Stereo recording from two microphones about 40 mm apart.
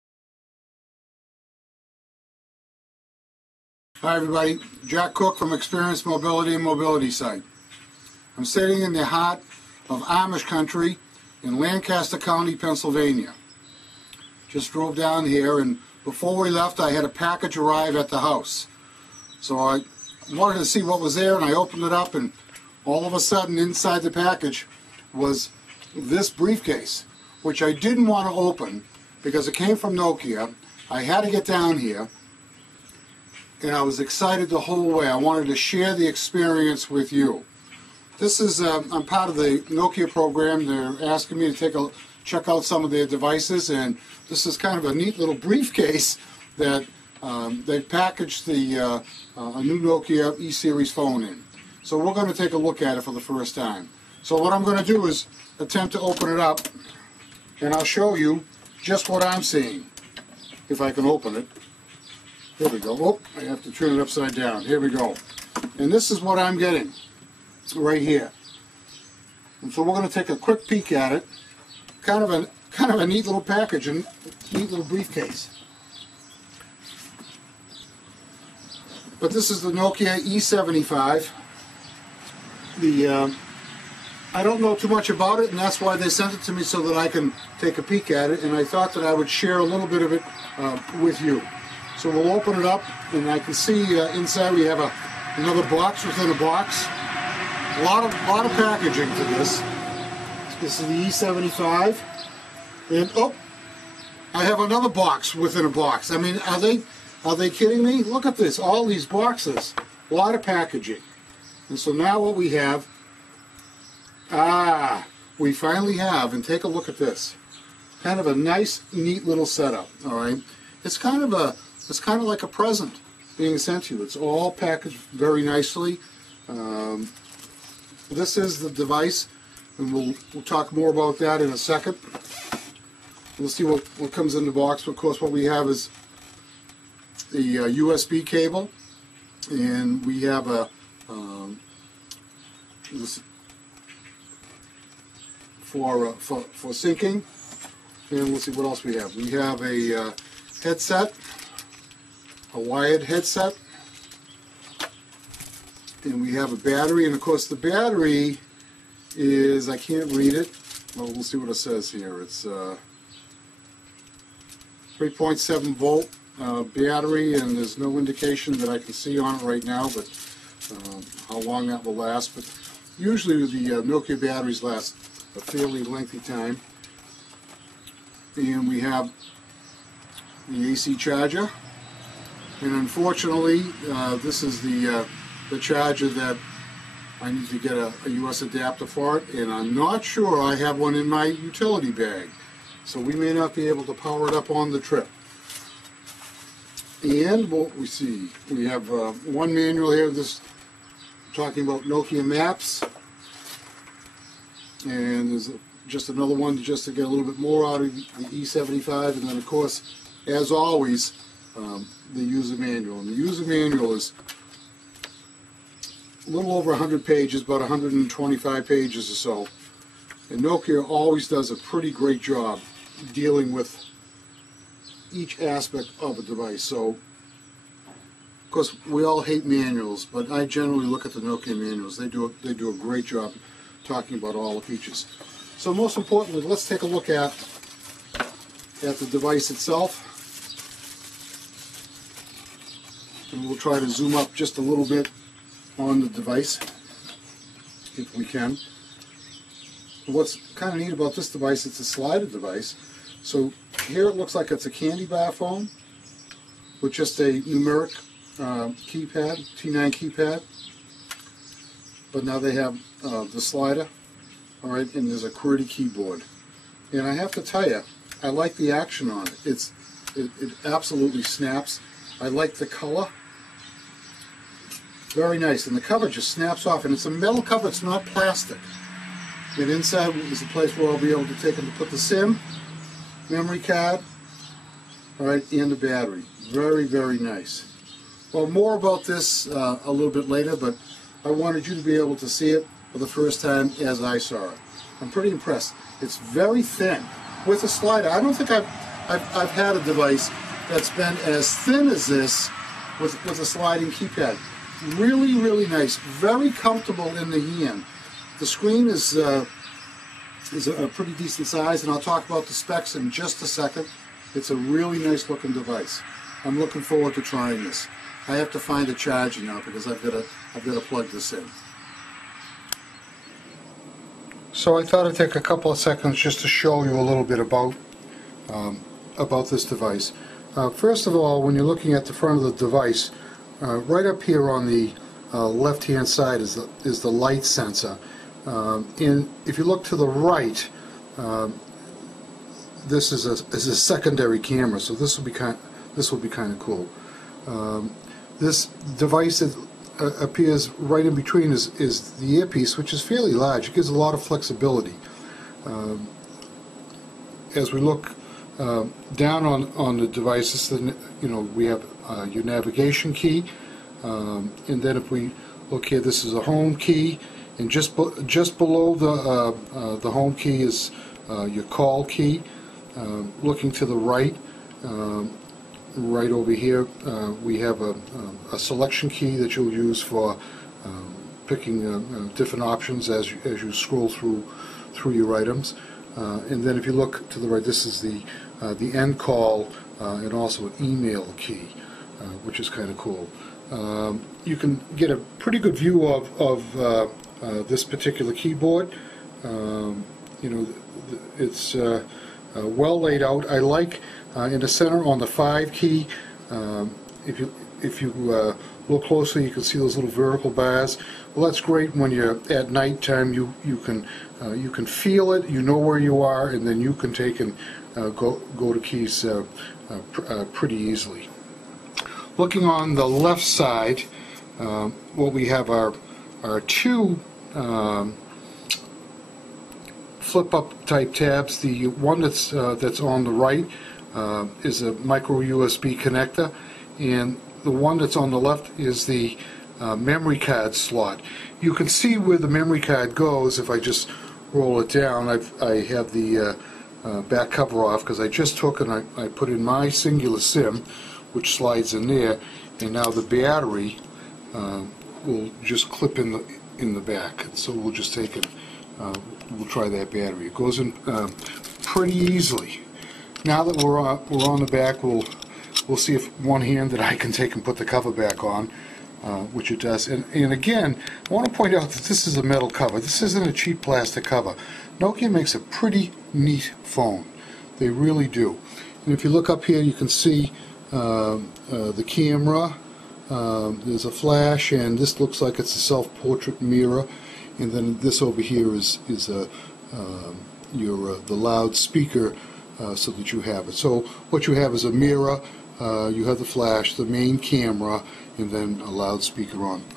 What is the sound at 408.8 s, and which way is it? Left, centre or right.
Speech, centre.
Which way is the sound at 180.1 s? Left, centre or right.
Centre.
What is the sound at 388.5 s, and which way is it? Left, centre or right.
Speech, centre.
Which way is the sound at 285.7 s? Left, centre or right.
Centre.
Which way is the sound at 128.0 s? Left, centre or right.
Centre.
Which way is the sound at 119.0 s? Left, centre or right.
Centre.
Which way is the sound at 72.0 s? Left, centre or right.
Centre.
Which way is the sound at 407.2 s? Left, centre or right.
Centre.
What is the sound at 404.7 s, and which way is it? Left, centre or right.
Speech, centre.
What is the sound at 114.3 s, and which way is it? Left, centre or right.
A man's voice, centre.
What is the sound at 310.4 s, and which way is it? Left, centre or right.
Speech, centre.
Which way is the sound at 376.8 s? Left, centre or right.
Centre.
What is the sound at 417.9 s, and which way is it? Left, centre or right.
Speech, centre.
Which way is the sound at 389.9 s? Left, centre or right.
Centre.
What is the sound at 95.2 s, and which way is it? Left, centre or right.
A man's voice, centre.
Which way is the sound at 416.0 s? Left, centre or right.
Centre.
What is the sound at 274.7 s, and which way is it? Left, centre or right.
Speech, centre.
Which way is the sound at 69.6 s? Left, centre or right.
Centre.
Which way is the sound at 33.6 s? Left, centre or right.
Centre.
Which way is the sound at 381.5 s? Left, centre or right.
Centre.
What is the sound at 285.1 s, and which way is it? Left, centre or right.
Speech, centre.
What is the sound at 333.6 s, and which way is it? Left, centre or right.
A man's voice, centre.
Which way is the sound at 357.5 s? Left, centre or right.
Centre.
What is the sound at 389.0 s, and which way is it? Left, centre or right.
Speech, centre.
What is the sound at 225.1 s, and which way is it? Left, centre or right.
A man's voice, centre.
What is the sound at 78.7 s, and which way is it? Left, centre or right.
Speech, centre.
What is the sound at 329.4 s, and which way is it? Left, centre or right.
Speech, centre.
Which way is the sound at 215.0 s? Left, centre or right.
Centre.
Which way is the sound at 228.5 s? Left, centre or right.
Centre.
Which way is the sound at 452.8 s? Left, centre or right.
Centre.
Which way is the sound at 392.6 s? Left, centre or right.
Centre.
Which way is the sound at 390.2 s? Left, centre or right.
Centre.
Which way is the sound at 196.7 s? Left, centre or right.
Centre.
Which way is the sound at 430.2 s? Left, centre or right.
Centre.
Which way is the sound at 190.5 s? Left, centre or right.
Centre.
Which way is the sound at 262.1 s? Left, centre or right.
Centre.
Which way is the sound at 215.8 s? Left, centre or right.
Centre.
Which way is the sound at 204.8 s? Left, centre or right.
Centre.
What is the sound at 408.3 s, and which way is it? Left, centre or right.
Speech, centre.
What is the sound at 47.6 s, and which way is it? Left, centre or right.
Speech, centre.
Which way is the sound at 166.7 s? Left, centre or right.
Centre.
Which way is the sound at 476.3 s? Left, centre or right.
Centre.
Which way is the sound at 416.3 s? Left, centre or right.
Centre.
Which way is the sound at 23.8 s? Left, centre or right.
Centre.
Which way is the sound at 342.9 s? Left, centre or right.
Centre.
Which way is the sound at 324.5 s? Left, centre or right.
Centre.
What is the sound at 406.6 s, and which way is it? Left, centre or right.
Speech, centre.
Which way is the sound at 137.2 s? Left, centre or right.
Centre.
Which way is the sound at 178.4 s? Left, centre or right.
Centre.